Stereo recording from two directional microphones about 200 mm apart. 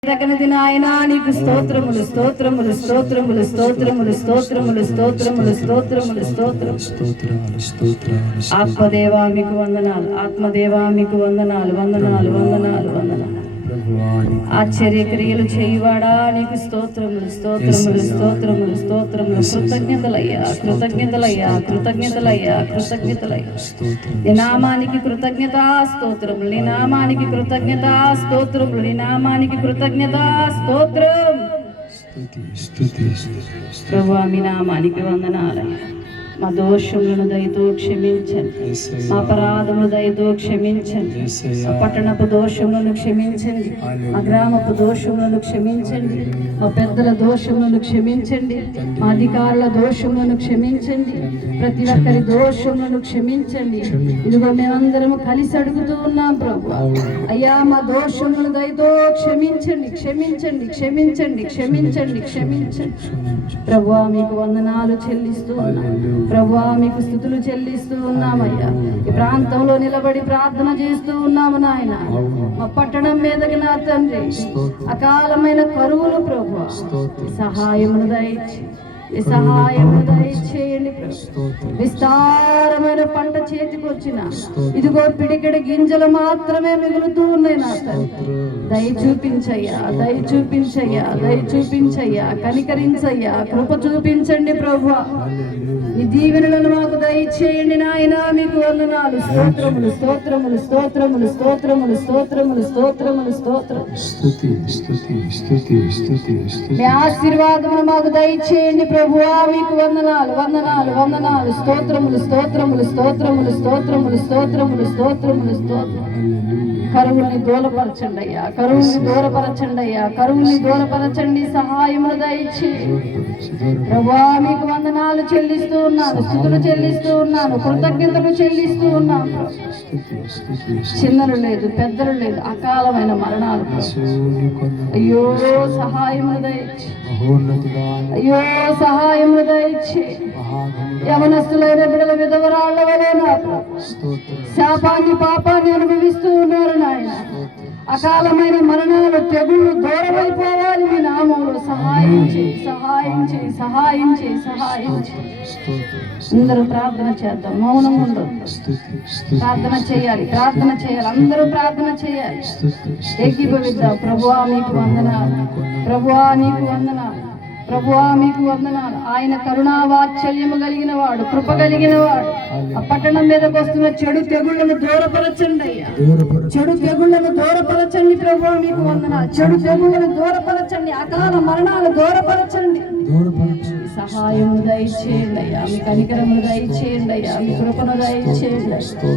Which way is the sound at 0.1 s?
30° left (ahead or behind).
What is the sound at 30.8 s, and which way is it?
Speech, 35° left (ahead or behind).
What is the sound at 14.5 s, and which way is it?
A man's voice, 35° left (ahead or behind).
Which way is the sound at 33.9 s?
30° left (ahead or behind).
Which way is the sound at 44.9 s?
65° left (ahead or behind).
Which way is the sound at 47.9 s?
20° left (ahead or behind).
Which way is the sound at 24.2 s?
35° left (ahead or behind).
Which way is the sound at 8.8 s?
25° left (ahead or behind).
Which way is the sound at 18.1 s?
25° left (ahead or behind).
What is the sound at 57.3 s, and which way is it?
A man's voice, 25° left (ahead or behind).